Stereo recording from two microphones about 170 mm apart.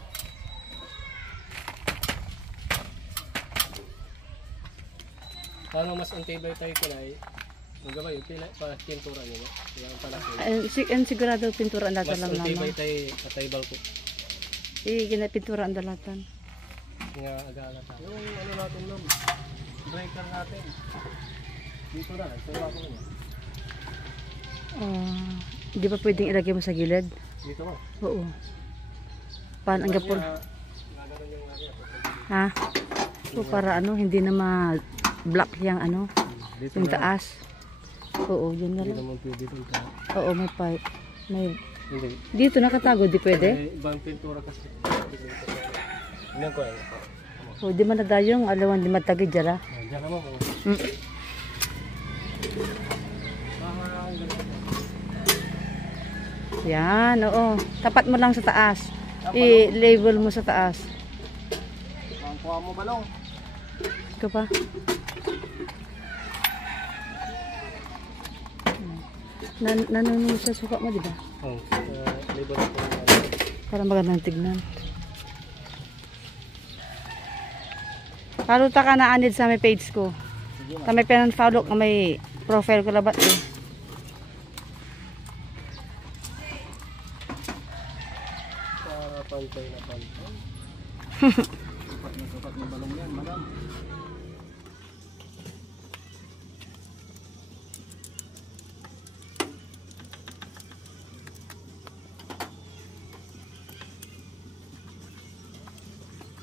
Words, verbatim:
Kalau mas untay ba tayo kilay, magabay yung pila pa pintura niyo. Yan pala. En sigurado pintura ang datan lang naman. Mas untay ba tayo patay balko. Eh gina pintura ang dalatan. Nga agala ta. Yung ano natin nun, breaker natin. Dito na, tuwa ko niya. Oh, di ba pwedeng ilagay mo sa gilid? Dito mo? Oo. Pan ang gapon. Ha? So para ano, hindi na ma-block yung ano, dito yung na. Taas. Oo, yun na lang. Hindi naman pwede dito. Oo, may pipe. May... Hindi. Dito nakatago, di pwede? May ibang pintura kasi. Ano ko eh? Oo, di man nadayong, alawan di matagi dyan ah. Dyan naman mo. Hmm. Yan, oo. Tapat mo lang sa taas. I-label mo sa taas. Ang kuha mo balong. Ito pa. Nan nanunong sa suka mo, di ba? Oo. Uh, label ako. Para magandang tignan. Follow ta ka na anid sa may page ko. Ta may pinang-follow ka may profile ko labat eh. Pantay na pantay. Sukat na sukat ng balong yan, madam.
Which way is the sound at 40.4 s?
15° left (ahead or behind).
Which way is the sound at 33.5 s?
5° left (ahead or behind).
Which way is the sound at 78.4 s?
Centre (ahead or behind).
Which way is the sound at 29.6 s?
Centre (ahead or behind).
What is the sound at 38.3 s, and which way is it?
Speech, 15° left (ahead or behind).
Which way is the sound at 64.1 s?
10° left (ahead or behind).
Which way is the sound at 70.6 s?
20° left (ahead or behind).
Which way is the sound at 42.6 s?
65° left (ahead or behind).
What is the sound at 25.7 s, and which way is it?
Speech, 5° left (ahead or behind).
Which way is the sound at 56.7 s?
15° left (ahead or behind).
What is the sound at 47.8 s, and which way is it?
Speech, 15° left (ahead or behind).